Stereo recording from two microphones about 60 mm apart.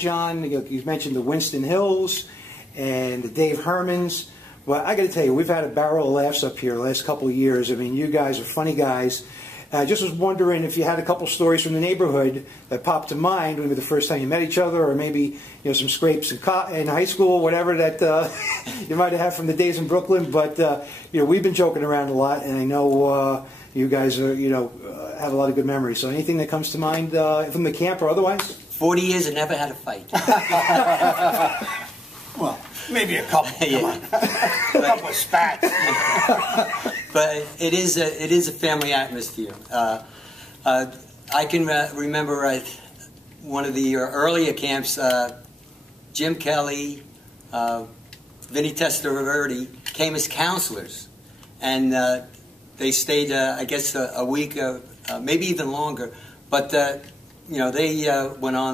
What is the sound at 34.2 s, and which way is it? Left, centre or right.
A man's voice, left.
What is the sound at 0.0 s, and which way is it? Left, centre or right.
Speech, left.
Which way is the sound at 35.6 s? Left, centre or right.
Left.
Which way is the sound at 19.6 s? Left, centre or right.
Left.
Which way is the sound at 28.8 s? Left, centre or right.
Centre.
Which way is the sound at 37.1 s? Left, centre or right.
Centre.